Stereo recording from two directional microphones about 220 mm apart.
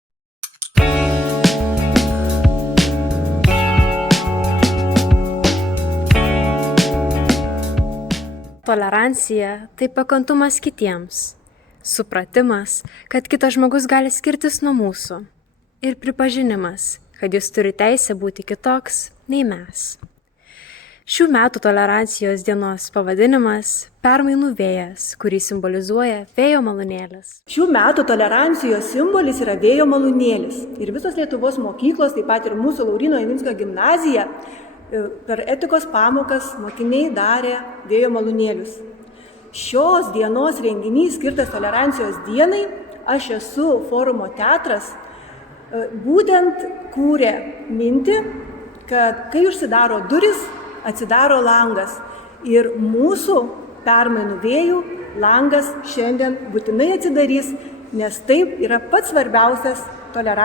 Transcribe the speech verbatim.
Tolerancija – tai pakantumas kitiems, supratimas, kad kitas žmogus gali skirtis nuo mūsų ir pripažinimas, kad jis turi teisę būti kitoks nei mes. Šių metų tolerancijos dienos pavadinimas – permainų vėjas, kurį simbolizuoja vėjo malūnėlis. Šių metų tolerancijos simbolis yra vėjo malūnėlis ir visos Lietuvos mokyklos, taip pat ir mūsų Lauryno Ivinskio gimnazija, per etikos pamokas mokiniai darė vėjo malūnėlius. Šios dienos renginys skirtas tolerancijos dienai, Aš esu forumo teatras, būtent kūrė mintį, kad kai užsidaro duris, atsidaro langas. Ir mūsų permainų vėjų langas šiandien būtinai atsidarys, nes taip yra pats svarbiausias tolerancijos.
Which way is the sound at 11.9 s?
55° left (ahead or behind).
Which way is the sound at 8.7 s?
50° left (ahead or behind).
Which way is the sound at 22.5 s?
50° left (ahead or behind).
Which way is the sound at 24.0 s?
70° left (ahead or behind).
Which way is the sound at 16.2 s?
50° left (ahead or behind).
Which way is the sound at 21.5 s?
60° left (ahead or behind).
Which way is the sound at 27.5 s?
25° left (ahead or behind).